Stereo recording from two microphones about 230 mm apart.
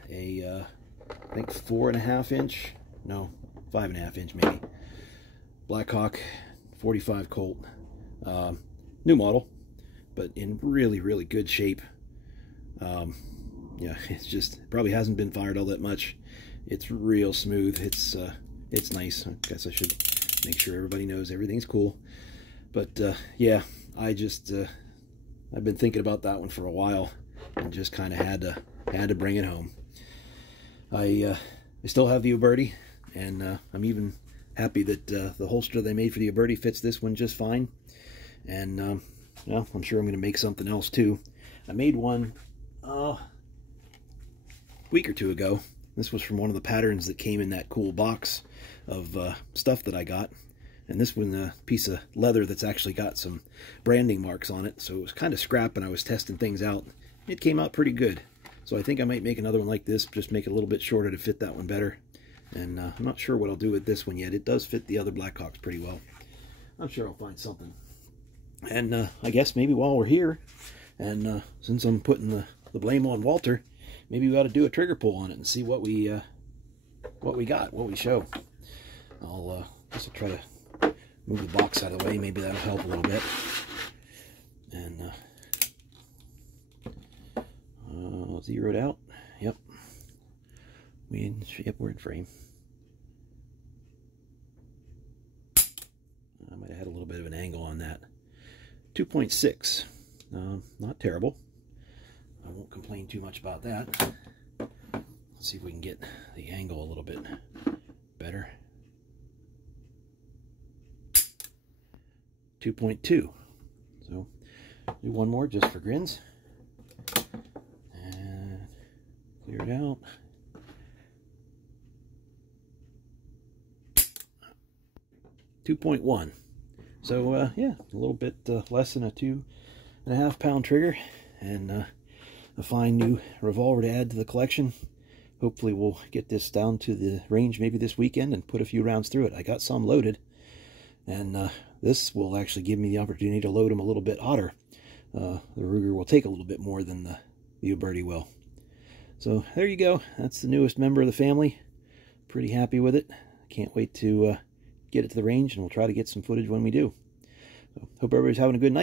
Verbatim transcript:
a, uh, I think four and a half inch, no, five and a half inch maybe, Blackhawk forty-five Colt, uh, new model, but in really, really good shape. Um, yeah, it's just, it probably hasn't been fired all that much. It's real smooth. It's, uh, it's nice. I guess I should make sure everybody knows everything's cool. But, uh, yeah, I just, uh, I've been thinking about that one for a while and just kind of had to, had to bring it home. I, uh, I still have the Uberti, and, uh, I'm even happy that, uh, the holster they made for the Uberti fits this one just fine. And, um, well, I'm sure I'm going to make something else too. I made one, uh, a week or two ago. This was from one of the patterns that came in that cool box of uh, stuff that I got. And this one, a piece of leather that's actually got some branding marks on it. So it was kind of scrap, and I was testing things out. It came out pretty good. So I think I might make another one like this, just make it a little bit shorter to fit that one better. And uh, I'm not sure what I'll do with this one yet. It does fit the other Blackhawks pretty well. I'm sure I'll find something. And uh, I guess maybe while we're here, and uh, since I'm putting the, the blame on Walter, maybe we ought to do a trigger pull on it and see what we uh, what we got, what we show. I'll uh, just try to move the box out of the way. Maybe that'll help a little bit. And uh, uh, zeroed out. Yep. We in, yep, we're in frame. I might have had a little bit of an angle on that. two point six. Uh, not terrible. I won't complain too much about that. Let's see if we can get the angle a little bit better. two point two. So, do one more just for grins. And clear it out. two point one. So, uh, yeah, a little bit uh, less than a two and a half pound trigger. And, uh, a fine new revolver to add to the collection. Hopefully we'll get this down to the range maybe this weekend and put a few rounds through it. I got some loaded, and uh, this will actually give me the opportunity to load them a little bit hotter. Uh, the Ruger will take a little bit more than the, the Uberti will. So there you go. That's the newest member of the family. Pretty happy with it. Can't wait to uh, get it to the range, and we'll try to get some footage when we do. So, hope everybody's having a good night.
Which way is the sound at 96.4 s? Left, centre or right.
Right.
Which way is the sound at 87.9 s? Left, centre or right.
Right.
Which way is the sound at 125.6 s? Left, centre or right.
Right.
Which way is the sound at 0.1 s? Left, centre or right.
Left.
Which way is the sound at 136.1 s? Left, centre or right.
Right.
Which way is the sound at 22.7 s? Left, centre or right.
Left.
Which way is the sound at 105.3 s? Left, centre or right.
Right.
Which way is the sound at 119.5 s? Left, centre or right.
Right.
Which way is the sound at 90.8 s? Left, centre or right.
Right.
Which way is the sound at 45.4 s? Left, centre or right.
Left.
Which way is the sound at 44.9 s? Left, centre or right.
Left.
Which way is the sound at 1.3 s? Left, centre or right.
Left.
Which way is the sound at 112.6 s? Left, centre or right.
Right.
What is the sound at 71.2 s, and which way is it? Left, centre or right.
Speech, right.